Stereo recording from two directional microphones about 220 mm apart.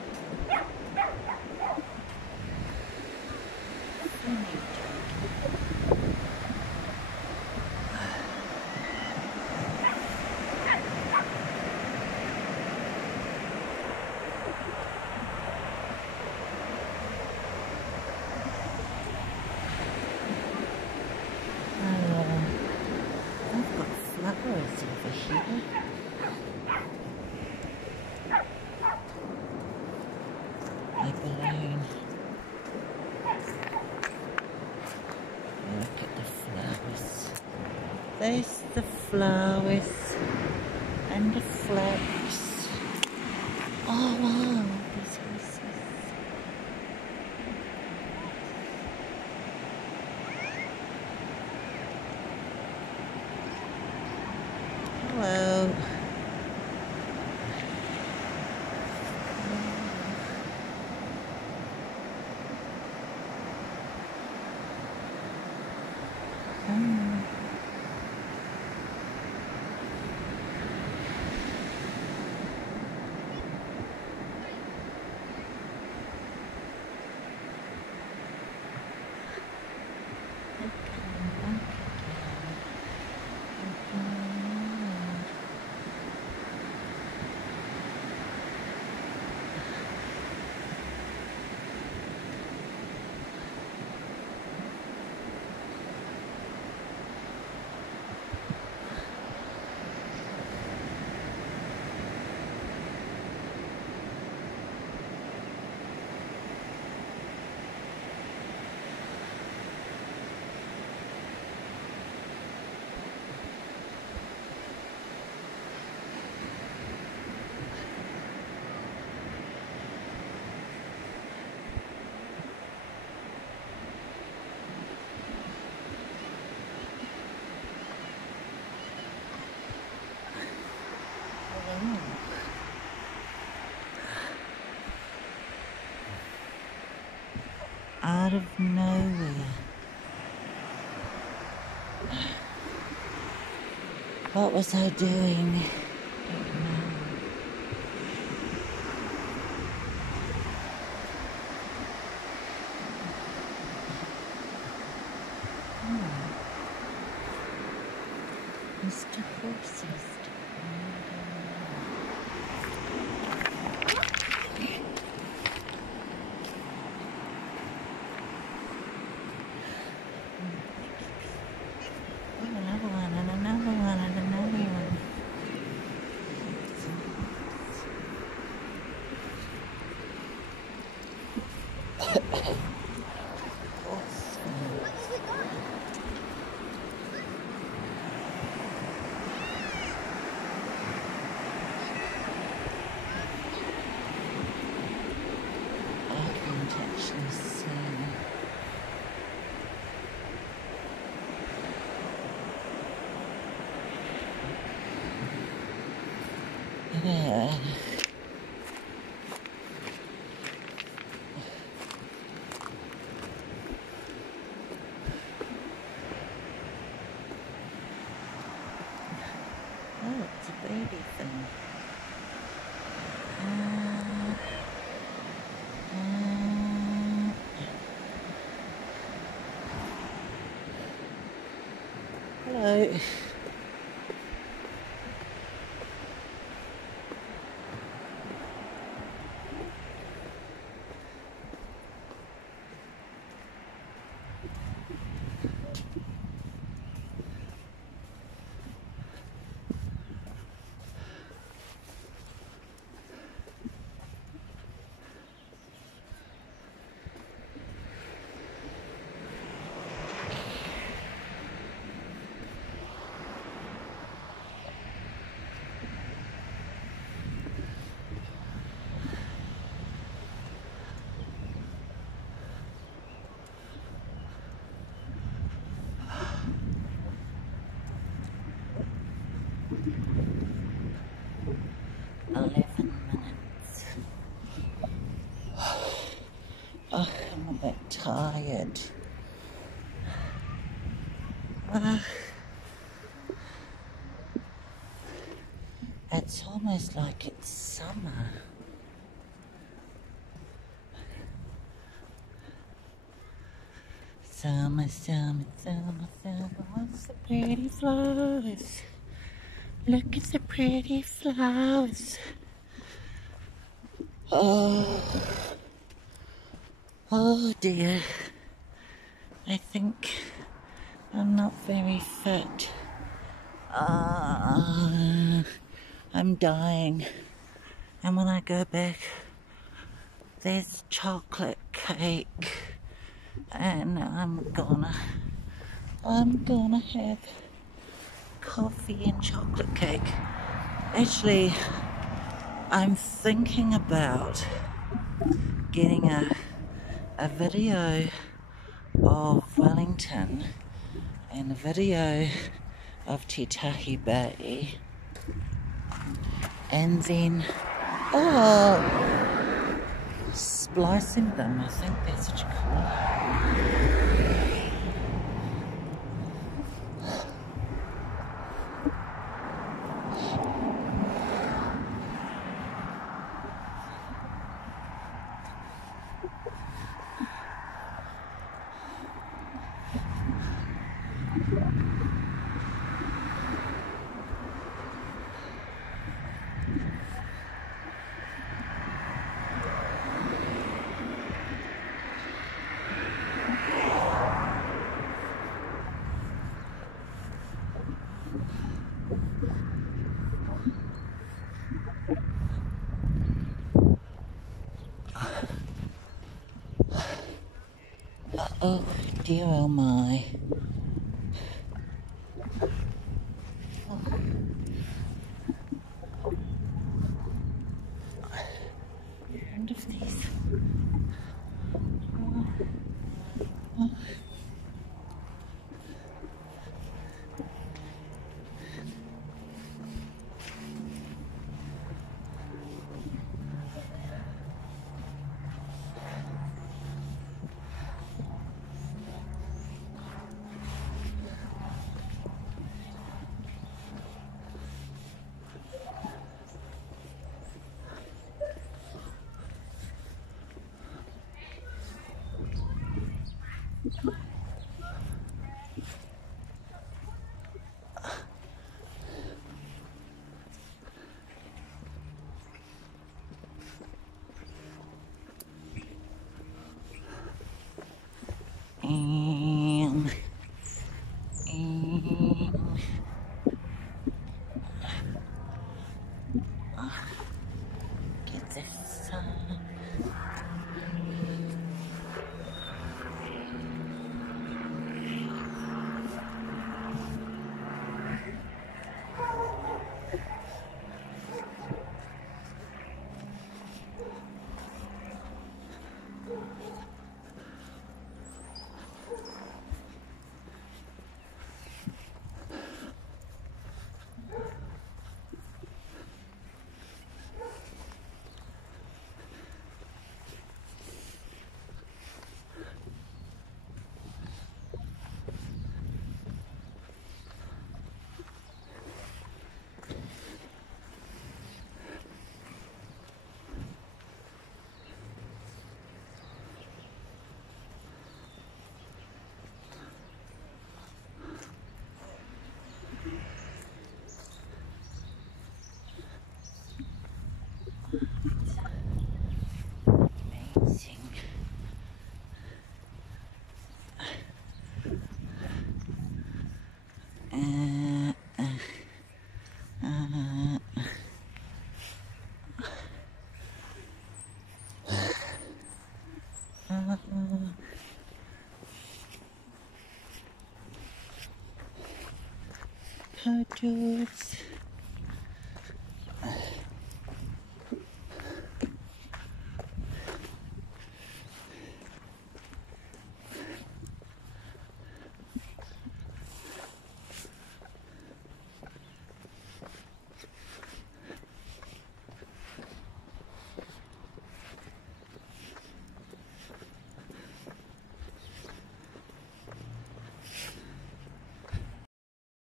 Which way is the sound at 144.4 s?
10° right (ahead or behind).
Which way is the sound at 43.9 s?
20° right (ahead or behind).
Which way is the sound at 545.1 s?
Centre (ahead or behind).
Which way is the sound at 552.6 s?
Centre (ahead or behind).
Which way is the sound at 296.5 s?
20° right (ahead or behind).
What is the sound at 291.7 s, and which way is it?
Speech, 5° right (ahead or behind).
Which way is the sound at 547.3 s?
Centre (ahead or behind).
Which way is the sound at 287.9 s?
20° right (ahead or behind).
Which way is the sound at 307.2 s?
5° left (ahead or behind).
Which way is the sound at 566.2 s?
20° right (ahead or behind).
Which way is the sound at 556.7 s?
10° right (ahead or behind).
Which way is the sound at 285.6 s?
20° right (ahead or behind).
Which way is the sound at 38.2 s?
5° right (ahead or behind).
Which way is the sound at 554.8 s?
15° right (ahead or behind).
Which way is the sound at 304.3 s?
Centre (ahead or behind).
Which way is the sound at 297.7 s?
10° right (ahead or behind).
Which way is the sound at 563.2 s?
5° right (ahead or behind).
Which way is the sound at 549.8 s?
5° right (ahead or behind).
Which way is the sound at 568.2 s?
10° right (ahead or behind).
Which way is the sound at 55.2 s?
Centre (ahead or behind).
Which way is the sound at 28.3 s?
50° right (ahead or behind).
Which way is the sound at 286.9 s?
25° right (ahead or behind).